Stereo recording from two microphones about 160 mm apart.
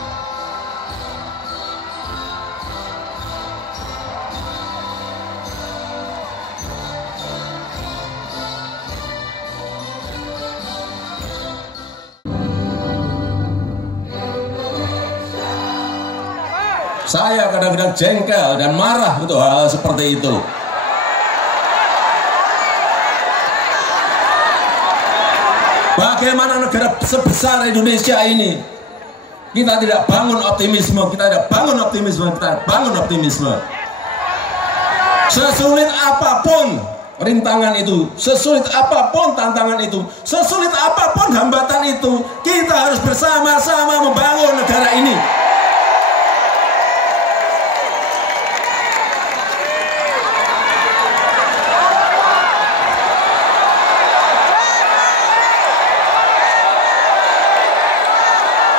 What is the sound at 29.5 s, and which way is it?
A man's voice, 25° left (ahead or behind).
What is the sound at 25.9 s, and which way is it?
A man's voice, 20° left (ahead or behind).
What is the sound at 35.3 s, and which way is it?
A man's voice, 25° left (ahead or behind).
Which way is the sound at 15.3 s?
70° left (ahead or behind).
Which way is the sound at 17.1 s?
25° left (ahead or behind).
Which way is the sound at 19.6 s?
25° left (ahead or behind).